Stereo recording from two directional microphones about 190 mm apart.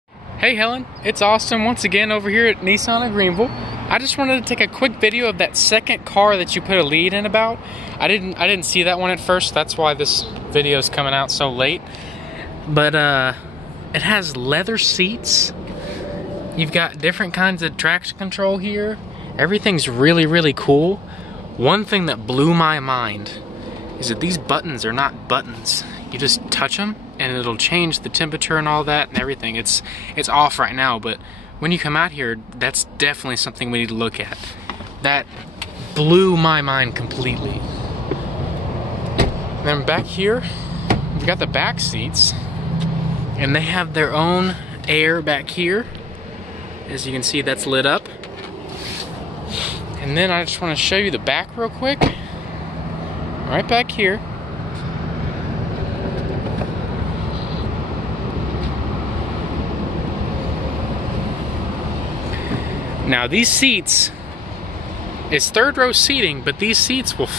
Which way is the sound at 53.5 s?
5° right (ahead or behind).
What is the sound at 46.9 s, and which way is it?
Speech, 5° right (ahead or behind).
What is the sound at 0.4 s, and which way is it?
Speech, 5° right (ahead or behind).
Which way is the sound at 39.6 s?
15° right (ahead or behind).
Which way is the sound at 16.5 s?
10° right (ahead or behind).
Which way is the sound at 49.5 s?
5° right (ahead or behind).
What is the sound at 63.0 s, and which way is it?
Speech, 5° right (ahead or behind).